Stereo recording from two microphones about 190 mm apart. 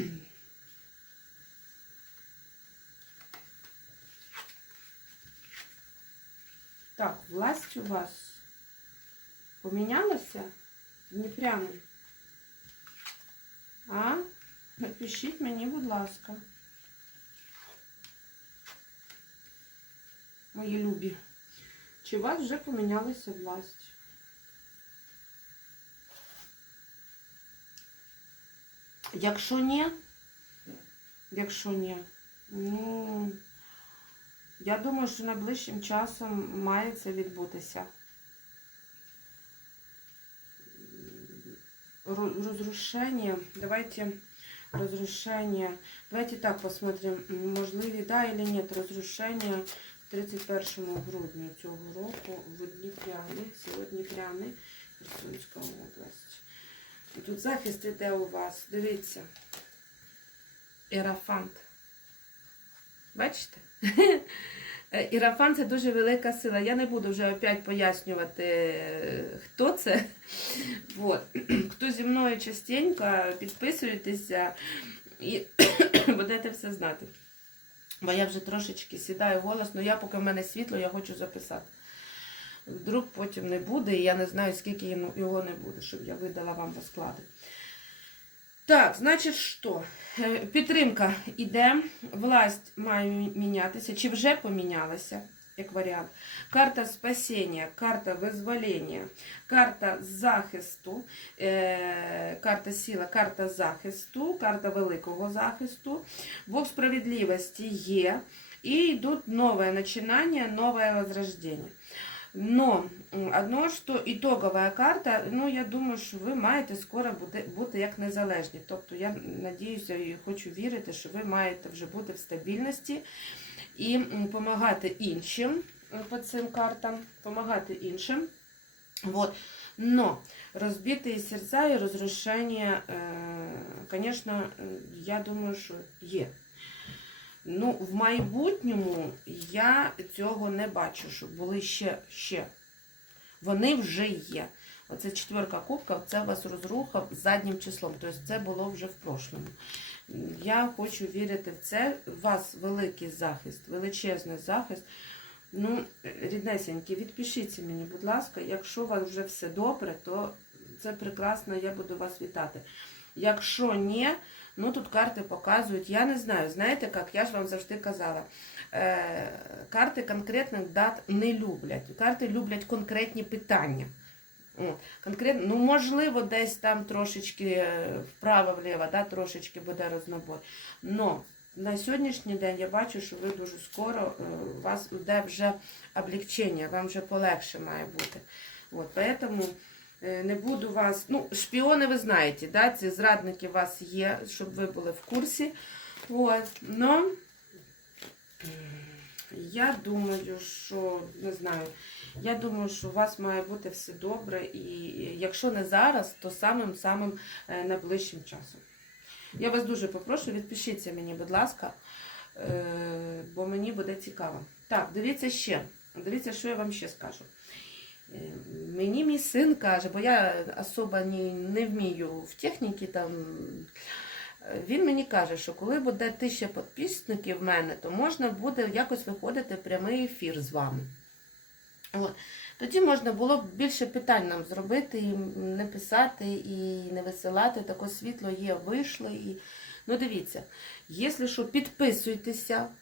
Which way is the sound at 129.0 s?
35° left (ahead or behind).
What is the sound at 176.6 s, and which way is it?
Speech, 45° left (ahead or behind).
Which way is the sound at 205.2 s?
45° left (ahead or behind).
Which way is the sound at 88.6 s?
50° left (ahead or behind).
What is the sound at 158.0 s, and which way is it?
Speech, 40° left (ahead or behind).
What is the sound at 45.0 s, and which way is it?
Speech, 35° left (ahead or behind).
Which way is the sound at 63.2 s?
50° left (ahead or behind).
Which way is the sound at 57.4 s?
45° left (ahead or behind).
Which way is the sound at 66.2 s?
50° left (ahead or behind).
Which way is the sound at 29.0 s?
35° left (ahead or behind).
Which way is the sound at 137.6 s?
40° left (ahead or behind).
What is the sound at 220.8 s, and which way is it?
Speech, 50° left (ahead or behind).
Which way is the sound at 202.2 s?
35° left (ahead or behind).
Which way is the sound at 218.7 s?
40° left (ahead or behind).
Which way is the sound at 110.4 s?
45° left (ahead or behind).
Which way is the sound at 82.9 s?
40° left (ahead or behind).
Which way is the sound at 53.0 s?
20° left (ahead or behind).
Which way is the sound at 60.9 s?
50° left (ahead or behind).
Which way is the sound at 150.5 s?
40° left (ahead or behind).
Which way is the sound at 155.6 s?
45° left (ahead or behind).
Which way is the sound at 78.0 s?
40° left (ahead or behind).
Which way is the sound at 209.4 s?
40° left (ahead or behind).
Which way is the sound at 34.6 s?
35° left (ahead or behind).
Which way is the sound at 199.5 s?
50° left (ahead or behind).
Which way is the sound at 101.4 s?
40° left (ahead or behind).